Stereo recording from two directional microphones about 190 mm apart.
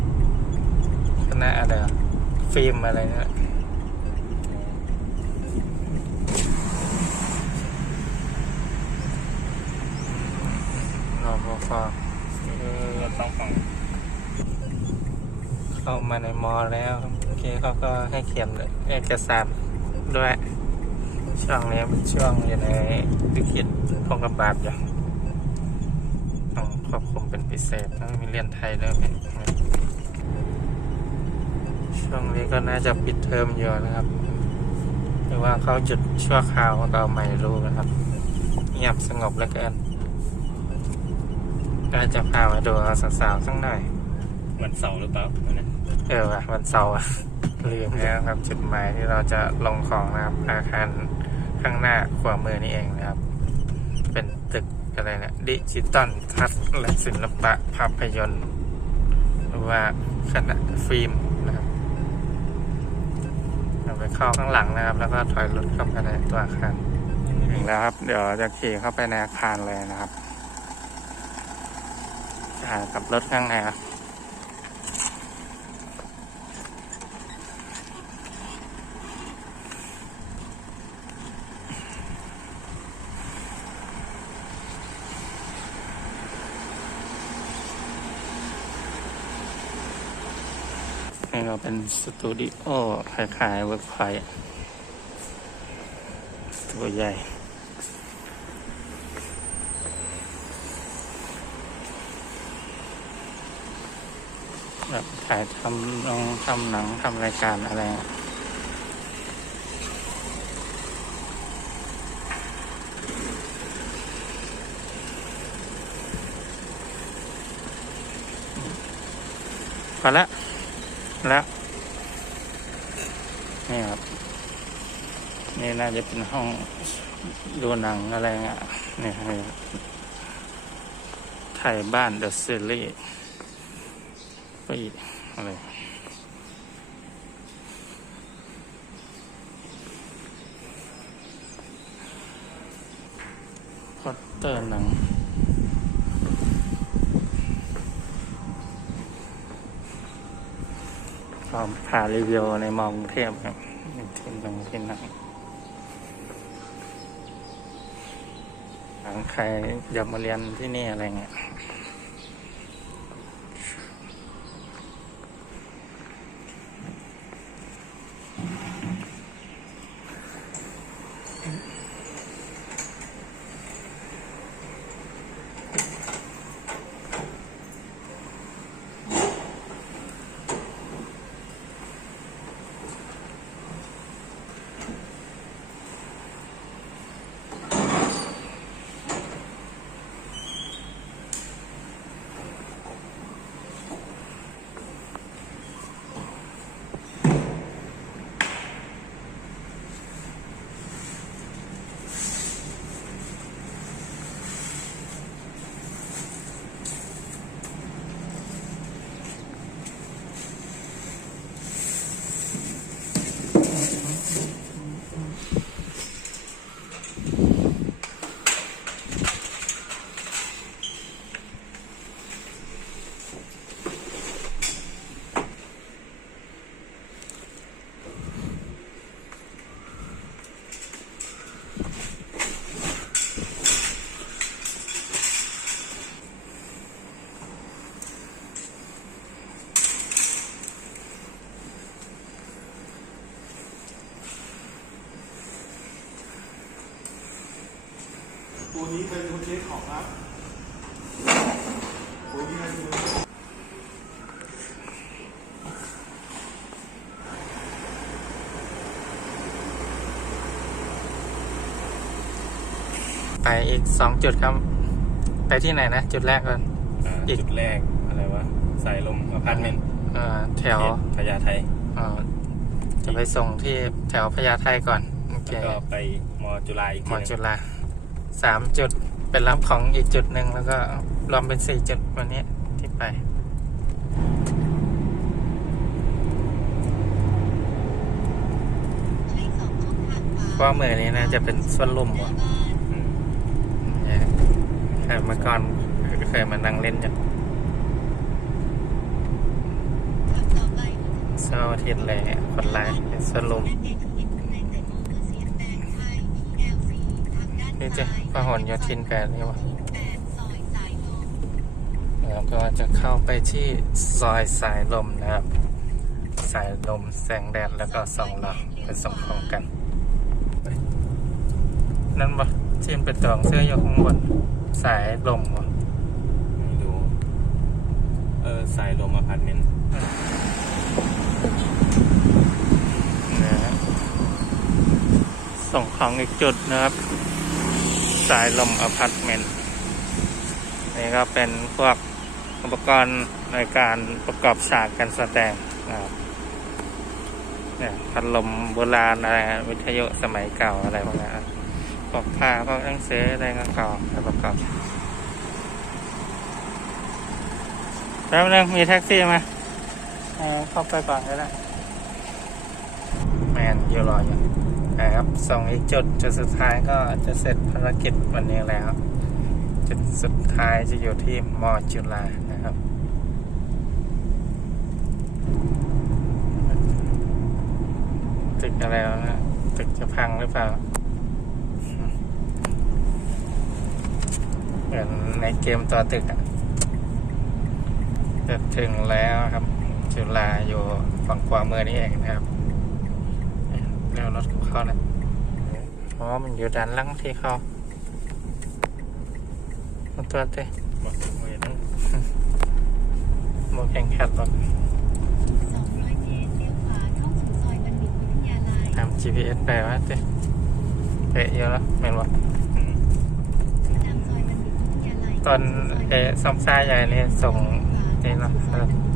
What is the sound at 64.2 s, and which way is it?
Speech, 5° left (ahead or behind).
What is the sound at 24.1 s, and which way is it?
Speech, 10° left (ahead or behind).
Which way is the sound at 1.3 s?
20° left (ahead or behind).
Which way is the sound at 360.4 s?
20° left (ahead or behind).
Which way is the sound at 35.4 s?
25° left (ahead or behind).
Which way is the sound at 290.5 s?
15° left (ahead or behind).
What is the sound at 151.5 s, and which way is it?
Speech, 10° left (ahead or behind).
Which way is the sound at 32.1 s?
15° left (ahead or behind).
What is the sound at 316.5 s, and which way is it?
Speech, 10° left (ahead or behind).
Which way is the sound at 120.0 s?
15° left (ahead or behind).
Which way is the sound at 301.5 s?
10° left (ahead or behind).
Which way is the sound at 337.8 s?
30° left (ahead or behind).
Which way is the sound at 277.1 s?
15° left (ahead or behind).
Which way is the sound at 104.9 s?
25° left (ahead or behind).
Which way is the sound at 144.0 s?
25° left (ahead or behind).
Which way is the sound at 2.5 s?
20° left (ahead or behind).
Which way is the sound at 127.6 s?
20° left (ahead or behind).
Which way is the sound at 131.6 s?
15° left (ahead or behind).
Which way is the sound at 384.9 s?
10° left (ahead or behind).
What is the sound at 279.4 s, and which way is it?
Speech, 20° left (ahead or behind).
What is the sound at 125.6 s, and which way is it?
Speech, 20° left (ahead or behind).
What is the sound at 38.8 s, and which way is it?
Speech, 20° left (ahead or behind).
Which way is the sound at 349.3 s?
5° left (ahead or behind).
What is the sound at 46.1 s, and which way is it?
Speech, 15° left (ahead or behind).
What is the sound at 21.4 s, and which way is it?
Speech, 10° left (ahead or behind).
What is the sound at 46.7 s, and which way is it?
Speech, 15° left (ahead or behind).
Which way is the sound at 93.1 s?
15° left (ahead or behind).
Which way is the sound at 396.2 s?
10° left (ahead or behind).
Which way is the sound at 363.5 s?
15° left (ahead or behind).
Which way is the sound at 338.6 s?
50° left (ahead or behind).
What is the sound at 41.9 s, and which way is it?
Speech, 25° left (ahead or behind).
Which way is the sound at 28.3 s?
5° left (ahead or behind).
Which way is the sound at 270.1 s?
20° left (ahead or behind).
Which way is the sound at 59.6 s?
10° left (ahead or behind).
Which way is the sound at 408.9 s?
5° left (ahead or behind).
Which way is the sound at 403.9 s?
5° left (ahead or behind).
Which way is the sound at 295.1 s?
10° left (ahead or behind).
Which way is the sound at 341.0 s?
15° left (ahead or behind).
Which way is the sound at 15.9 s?
25° left (ahead or behind).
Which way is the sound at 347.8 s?
10° left (ahead or behind).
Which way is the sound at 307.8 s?
15° left (ahead or behind).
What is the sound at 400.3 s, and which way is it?
Speech, centre (ahead or behind).